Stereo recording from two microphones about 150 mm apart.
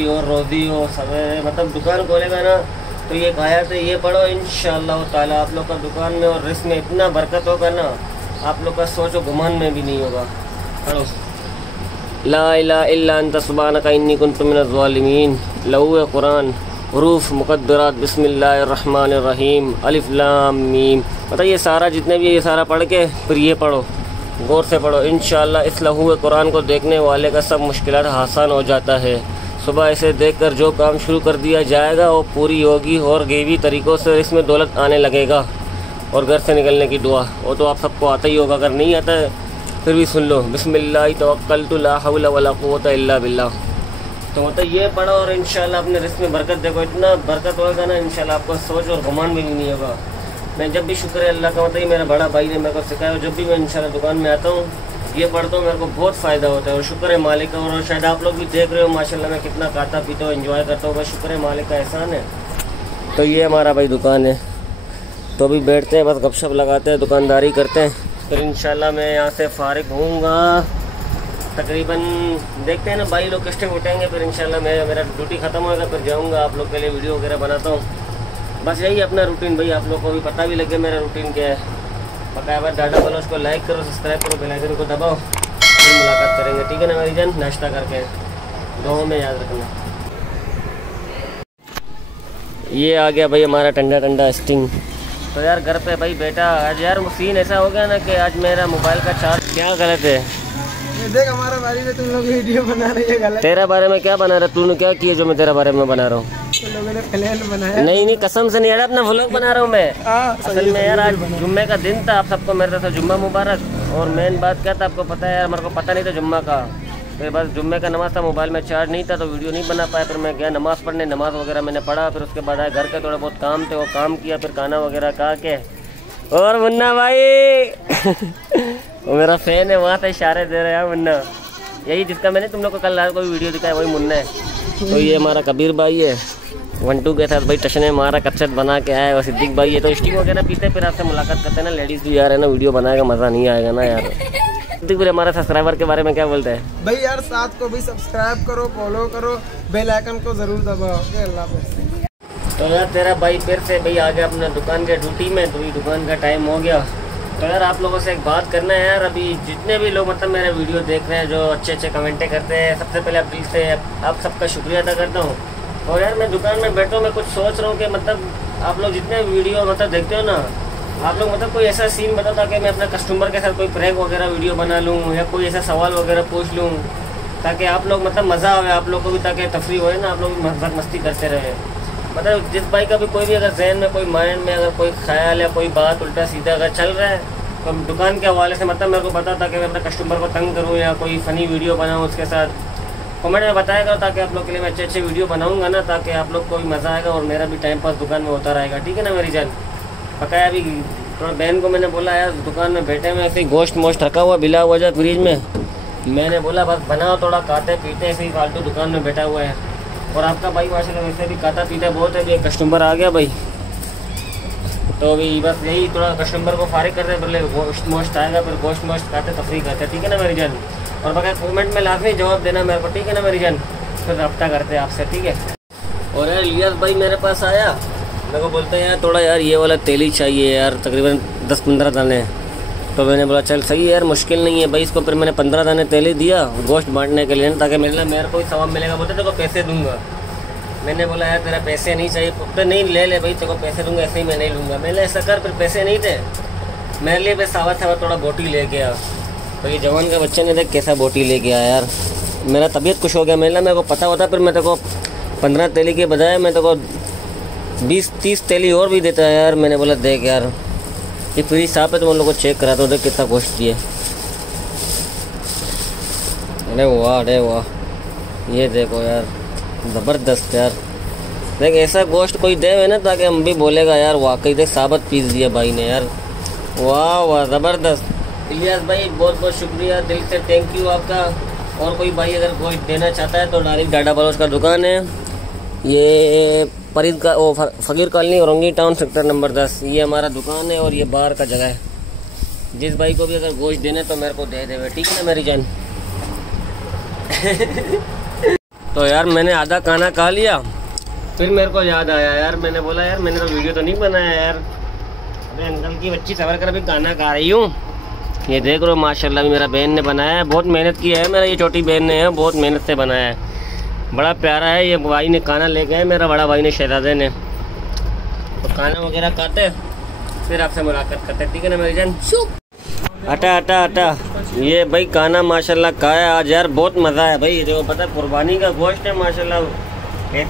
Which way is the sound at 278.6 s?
20° right (ahead or behind).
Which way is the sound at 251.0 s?
Centre (ahead or behind).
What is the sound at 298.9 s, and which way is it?
Speech, 5° left (ahead or behind).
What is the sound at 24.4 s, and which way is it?
Speech, centre (ahead or behind).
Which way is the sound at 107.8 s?
30° right (ahead or behind).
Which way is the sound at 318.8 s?
20° right (ahead or behind).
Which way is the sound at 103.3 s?
15° right (ahead or behind).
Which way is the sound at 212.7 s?
15° right (ahead or behind).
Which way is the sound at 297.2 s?
5° right (ahead or behind).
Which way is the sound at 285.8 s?
30° left (ahead or behind).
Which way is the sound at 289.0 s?
15° left (ahead or behind).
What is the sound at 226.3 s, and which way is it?
Speech, 20° right (ahead or behind).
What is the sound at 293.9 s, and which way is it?
Speech, 30° right (ahead or behind).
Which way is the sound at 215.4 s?
20° right (ahead or behind).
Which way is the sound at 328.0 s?
15° left (ahead or behind).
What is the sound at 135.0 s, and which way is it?
A man's voice, 40° right (ahead or behind).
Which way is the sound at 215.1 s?
40° right (ahead or behind).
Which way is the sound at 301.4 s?
20° right (ahead or behind).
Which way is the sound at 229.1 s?
5° right (ahead or behind).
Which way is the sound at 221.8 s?
Centre (ahead or behind).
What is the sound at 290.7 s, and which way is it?
Speech, 60° left (ahead or behind).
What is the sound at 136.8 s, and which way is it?
Speech, 10° right (ahead or behind).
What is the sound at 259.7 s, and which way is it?
Speech, 5° left (ahead or behind).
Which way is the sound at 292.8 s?
80° right.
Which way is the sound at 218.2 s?
5° right (ahead or behind).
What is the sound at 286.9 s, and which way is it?
Speech, 15° left (ahead or behind).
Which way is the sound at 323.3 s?
5° right (ahead or behind).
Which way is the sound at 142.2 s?
25° right (ahead or behind).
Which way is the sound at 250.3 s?
20° right (ahead or behind).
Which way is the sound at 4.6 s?
5° right (ahead or behind).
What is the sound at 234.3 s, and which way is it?
Speech, centre (ahead or behind).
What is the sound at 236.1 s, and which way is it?
Speech, 10° left (ahead or behind).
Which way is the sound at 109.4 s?
10° left (ahead or behind).